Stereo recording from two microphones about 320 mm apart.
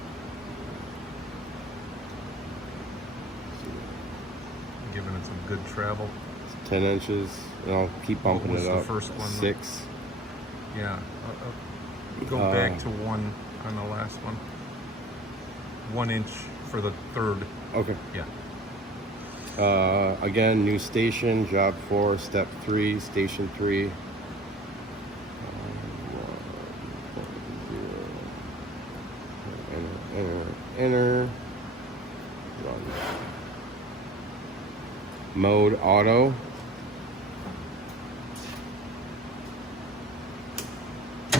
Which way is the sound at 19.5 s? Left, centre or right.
Right.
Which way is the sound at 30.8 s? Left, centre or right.
Right.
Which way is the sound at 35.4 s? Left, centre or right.
Right.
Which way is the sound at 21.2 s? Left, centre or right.
Right.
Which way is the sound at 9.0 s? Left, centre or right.
Centre.